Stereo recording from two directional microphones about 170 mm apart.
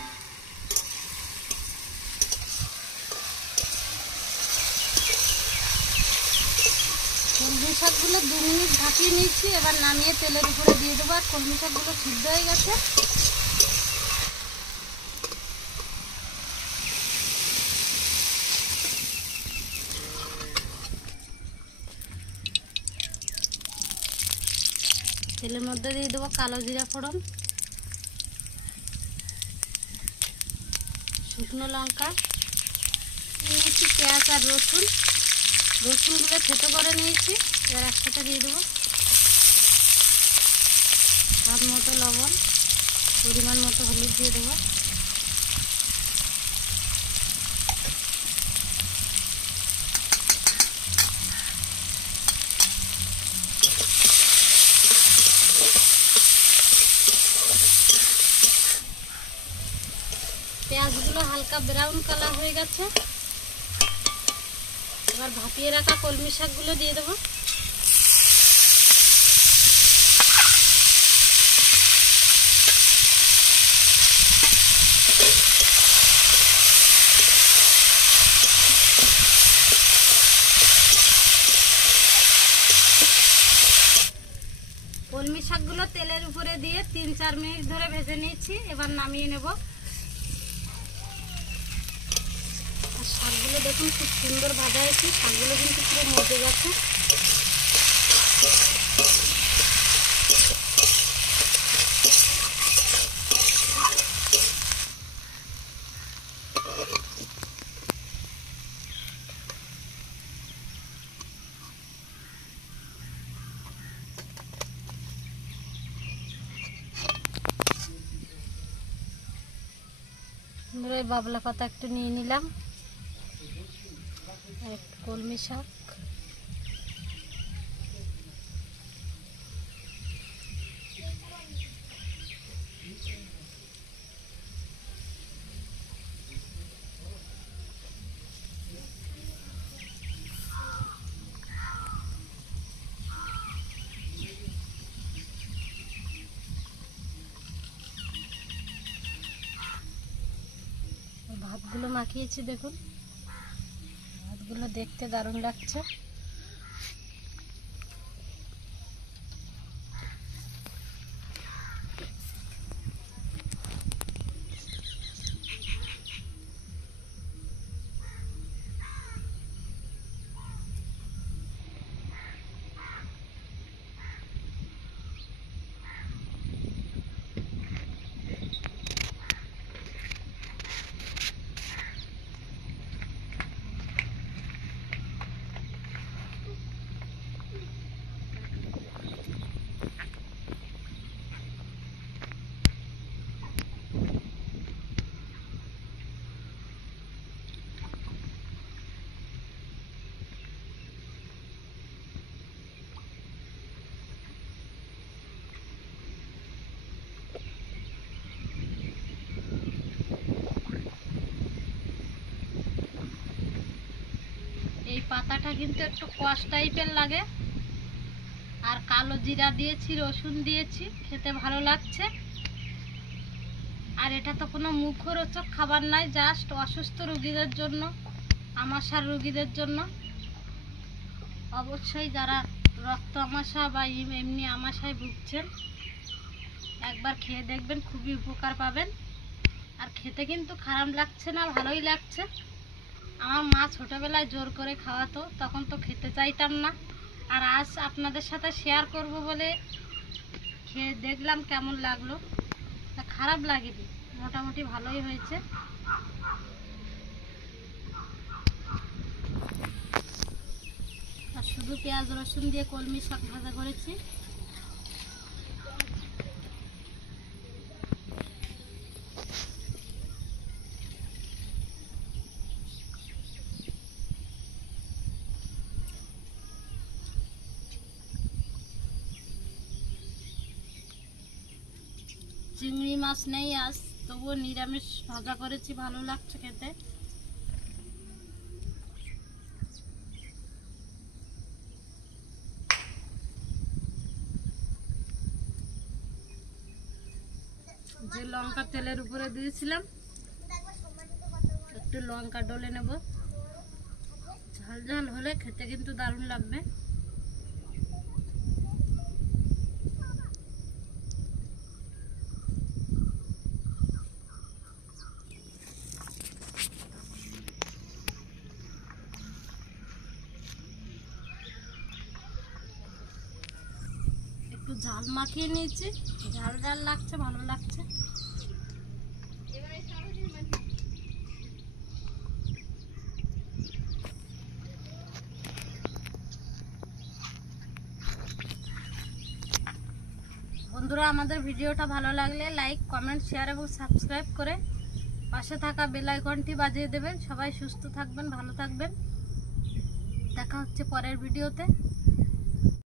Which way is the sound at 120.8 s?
20° right (ahead or behind).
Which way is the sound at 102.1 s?
Centre (ahead or behind).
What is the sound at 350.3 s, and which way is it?
Speech, 5° right (ahead or behind).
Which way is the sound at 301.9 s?
5° right (ahead or behind).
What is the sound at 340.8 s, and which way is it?
Speech, 10° right (ahead or behind).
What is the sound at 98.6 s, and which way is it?
Stir, 5° right (ahead or behind).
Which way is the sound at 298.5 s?
Centre (ahead or behind).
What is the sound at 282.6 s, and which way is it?
Speech, 5° right (ahead or behind).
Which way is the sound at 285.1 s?
5° left (ahead or behind).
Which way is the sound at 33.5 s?
5° right (ahead or behind).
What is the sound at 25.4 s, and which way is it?
Speech, 15° right (ahead or behind).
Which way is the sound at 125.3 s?
25° right (ahead or behind).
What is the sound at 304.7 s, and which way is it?
Speech, centre (ahead or behind).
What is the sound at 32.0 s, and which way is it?
Speech, 10° right (ahead or behind).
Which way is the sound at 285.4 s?
5° right (ahead or behind).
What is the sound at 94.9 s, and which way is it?
Frying, 5° right (ahead or behind).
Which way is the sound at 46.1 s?
Centre (ahead or behind).